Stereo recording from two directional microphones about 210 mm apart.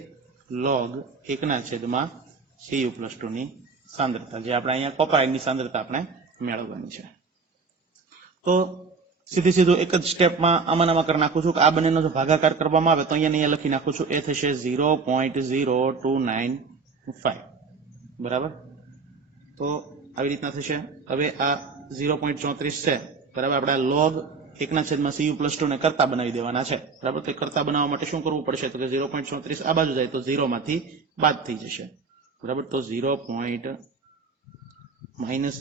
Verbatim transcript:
log એક ના છેદમાં સી યુ પ્લસ ટુ ની સાંદ્રતા, જે આપણે અહીંયા કોપર આયનની સાંદ્રતા આપણે મેળવવાની છે. તો સીધી સીધું એક જ સ્ટેપમાં આમાં કરી નાખું છું કે આ બંનેનો જો ભાગાકાર કરવામાં આવે તો અહીંયા અહીંયા લખી નાખું છું, એ થશે zero point zero two nine five. બરાબર, તો આવી રીતના થશે. હવે આ ઝીરો પોઈન્ટ ચોત્રીસ છે, બરાબર, આપણે લોગ એકના છેદમાં સીયુ પ્લસ ટુ ને કરતા બનાવી દેવાના છે. બરાબર, તો કરતા બનાવવા માટે શું કરવું પડશે તો કે ઝીરો પોઈન્ટ ચોત્રીસ આ બાજુ જાય તો ઝીરો માંથી બાદ થઈ જશે. બરાબર, તો ઝીરો પોઈન્ટ માઇનસ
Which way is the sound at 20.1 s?
40° right (ahead or behind).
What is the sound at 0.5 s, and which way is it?
A man's voice, 40° right (ahead or behind).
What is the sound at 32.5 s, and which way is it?
A man's voice, 40° right (ahead or behind).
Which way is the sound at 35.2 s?
40° right (ahead or behind).